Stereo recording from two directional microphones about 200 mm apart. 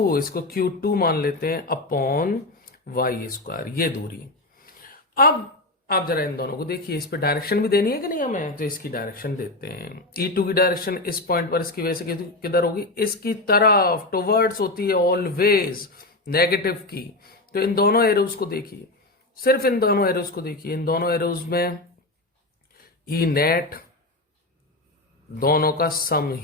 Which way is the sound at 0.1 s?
45° left (ahead or behind).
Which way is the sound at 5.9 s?
50° left (ahead or behind).